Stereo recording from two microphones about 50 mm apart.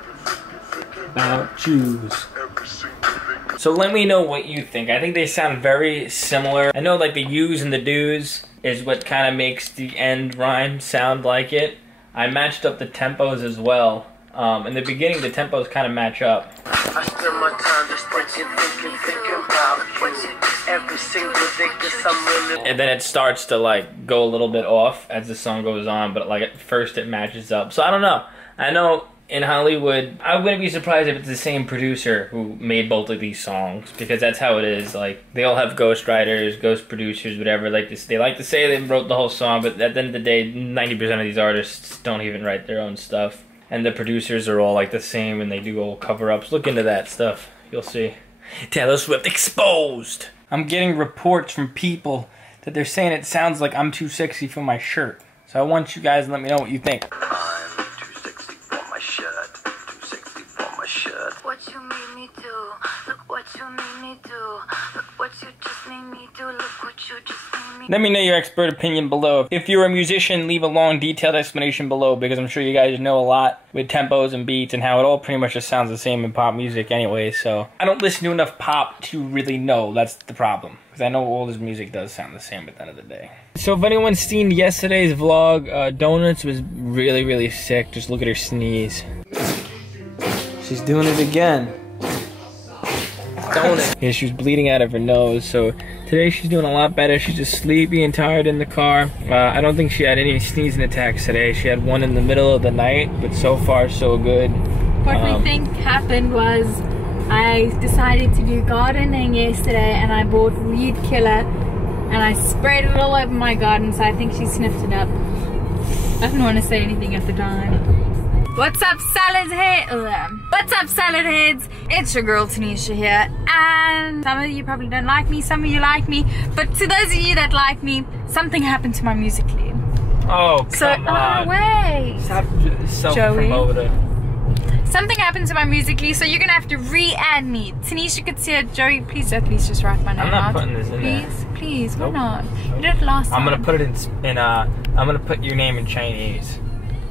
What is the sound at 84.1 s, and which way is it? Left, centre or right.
Speech, centre.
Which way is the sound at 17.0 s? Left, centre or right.
Left.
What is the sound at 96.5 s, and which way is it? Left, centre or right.
Speech, centre.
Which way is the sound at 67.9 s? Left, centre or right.
Centre.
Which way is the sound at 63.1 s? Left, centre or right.
Left.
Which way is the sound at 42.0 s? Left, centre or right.
Centre.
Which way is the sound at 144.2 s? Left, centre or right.
Left.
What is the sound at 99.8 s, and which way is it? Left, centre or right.
Speech, left.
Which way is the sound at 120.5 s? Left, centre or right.
Centre.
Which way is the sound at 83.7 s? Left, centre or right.
Centre.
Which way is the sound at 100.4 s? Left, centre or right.
Left.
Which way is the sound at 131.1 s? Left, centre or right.
Centre.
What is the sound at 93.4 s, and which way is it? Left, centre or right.
Speech, centre.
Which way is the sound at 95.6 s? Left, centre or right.
Left.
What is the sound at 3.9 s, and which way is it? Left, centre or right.
Speech, centre.